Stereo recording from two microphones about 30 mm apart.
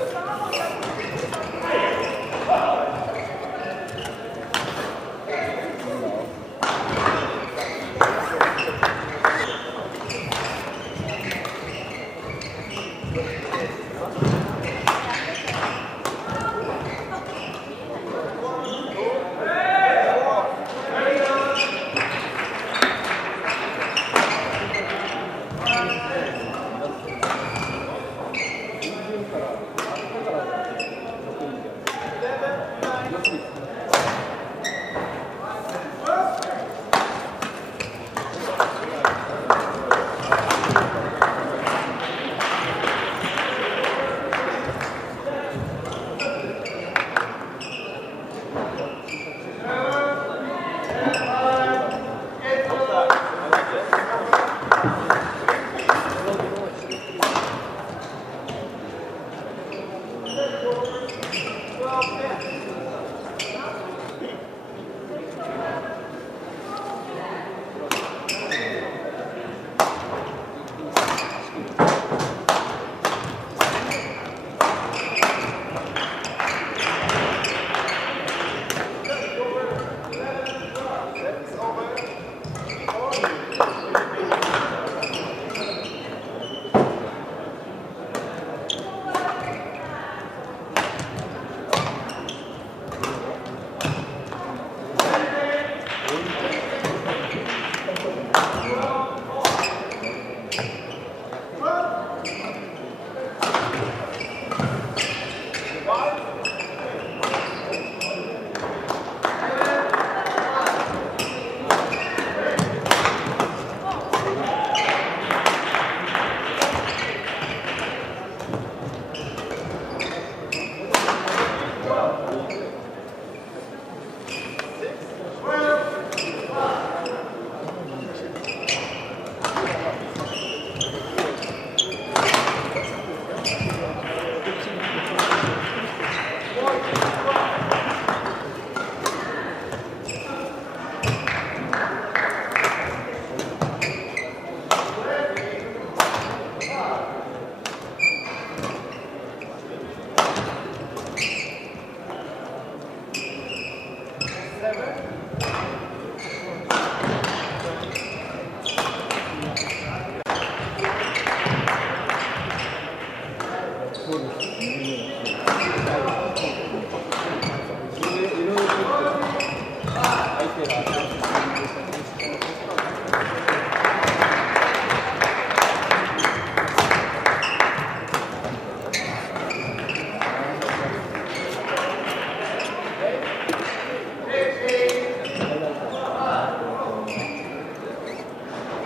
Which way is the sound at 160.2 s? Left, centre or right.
Centre.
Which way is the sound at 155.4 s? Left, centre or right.
Centre.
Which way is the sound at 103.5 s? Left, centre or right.
Centre.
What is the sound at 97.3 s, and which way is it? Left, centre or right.
Tap, centre.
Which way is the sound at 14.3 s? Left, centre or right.
Centre.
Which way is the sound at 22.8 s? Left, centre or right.
Centre.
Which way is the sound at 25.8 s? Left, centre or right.
Centre.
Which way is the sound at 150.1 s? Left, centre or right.
Centre.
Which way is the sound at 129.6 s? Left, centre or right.
Centre.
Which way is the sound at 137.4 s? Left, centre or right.
Centre.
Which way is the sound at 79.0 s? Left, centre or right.
Centre.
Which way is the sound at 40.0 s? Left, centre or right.
Centre.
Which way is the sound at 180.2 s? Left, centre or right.
Centre.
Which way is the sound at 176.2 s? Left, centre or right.
Left.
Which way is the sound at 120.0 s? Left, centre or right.
Centre.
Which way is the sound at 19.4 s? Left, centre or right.
Left.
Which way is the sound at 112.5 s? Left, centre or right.
Centre.